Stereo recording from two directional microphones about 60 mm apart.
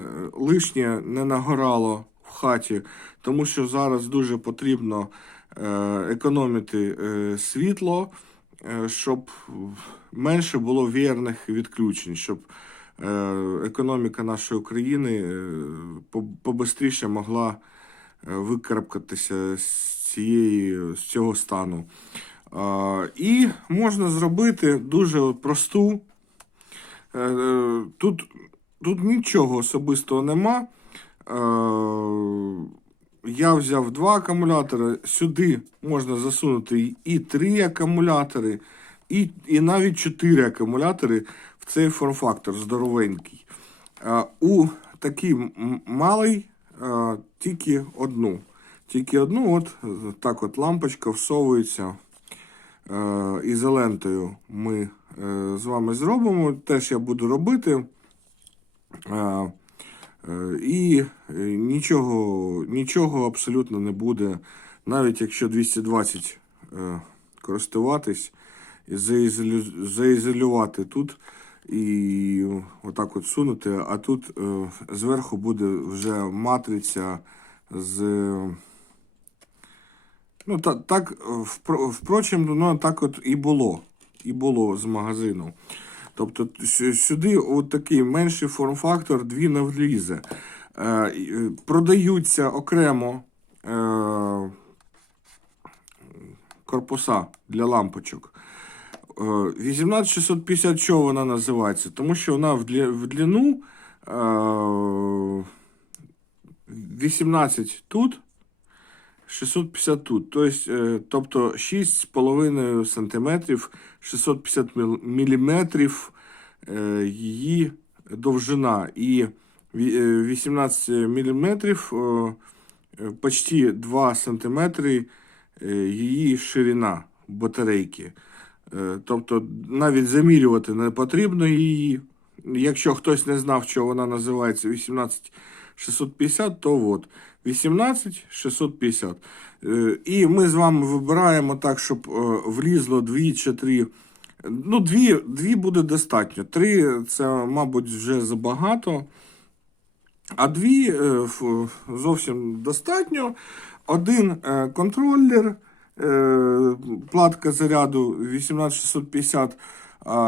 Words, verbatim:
лишнє не нагорало в хаті, тому що зараз дуже потрібно економити світло, щоб менше було віярних відключень, щоб економіка нашої країни побистріше могла викарабкатися з, цієї, з цього стану. І можна зробити дуже просту, тут, тут нічого особистого нема. Я взяв два акумулятори, сюди можна засунути і три акумулятори, і, і навіть чотири акумулятори в цей форм-фактор здоровенький. У такий малий тільки одну. Тільки одну, от так от лампочка всовується. Ізолентою ми з вами зробимо, теж я буду робити. І нічого, нічого абсолютно не буде, навіть якщо двісті двадцять користуватись, і заізолювати тут і отак от сунути, а тут зверху буде вже матриця з... Ну, так, так впрочем, ну, так от і було, і було з магазину. Тобто сюди от такий менший форм-фактор дві не влізе. Е, продаються окремо е, корпуса для лампочок. Е, вісімнадцять шістсот п'ятдесят, що вона називається? Тому що вона в, длі, в длину е, вісімнадцять тут, шістсот п'ятдесят тут, тобто, тобто шість з половиною сантиметрів, шістсот п'ятдесят міліметрів її довжина. І вісімнадцять міліметрів, почти два сантиметри її ширина батарейки. Тобто навіть замірювати не потрібно її. Якщо хтось не знав, що вона називається вісімнадцять шістсот п'ятдесят, то от. вісімнадцять шістсот п'ятдесят. І ми з вами вибираємо так, щоб влізло дві чи три. Ну, дві, дві буде достатньо. Три це, мабуть, вже забагато. А дві зовсім достатньо. Один контролер, платка заряду вісімнадцять шістсот п'ятдесят.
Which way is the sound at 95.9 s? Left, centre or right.
Right.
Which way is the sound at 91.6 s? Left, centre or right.
Right.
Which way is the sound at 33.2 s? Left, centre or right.
Right.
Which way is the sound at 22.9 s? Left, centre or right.
Right.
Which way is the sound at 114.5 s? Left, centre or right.
Right.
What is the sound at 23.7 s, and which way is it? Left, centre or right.
Speech, right.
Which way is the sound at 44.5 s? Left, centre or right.
Right.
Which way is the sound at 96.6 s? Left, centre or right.
Right.